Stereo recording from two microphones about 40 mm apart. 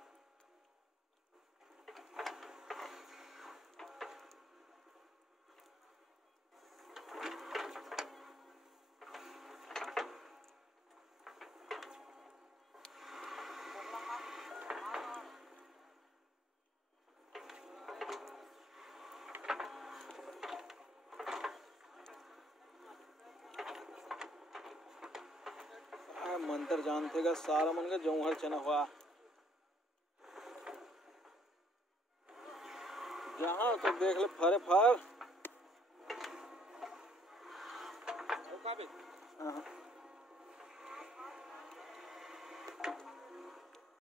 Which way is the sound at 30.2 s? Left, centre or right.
Centre.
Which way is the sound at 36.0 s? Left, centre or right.
Centre.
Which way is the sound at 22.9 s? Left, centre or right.
Centre.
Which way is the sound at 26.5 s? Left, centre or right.
Centre.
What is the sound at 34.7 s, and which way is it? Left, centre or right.
Speech, left.